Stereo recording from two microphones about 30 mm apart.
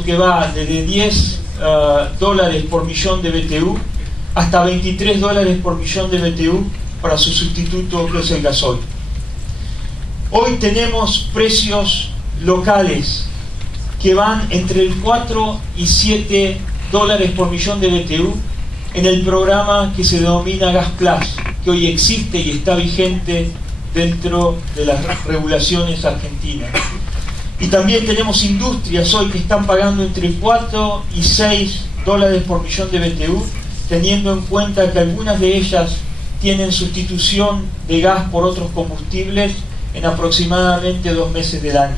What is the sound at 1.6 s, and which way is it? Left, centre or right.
Speech, centre.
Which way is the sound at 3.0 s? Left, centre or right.
Left.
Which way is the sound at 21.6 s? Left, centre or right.
Left.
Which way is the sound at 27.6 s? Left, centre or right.
Left.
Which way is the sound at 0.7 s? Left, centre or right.
Left.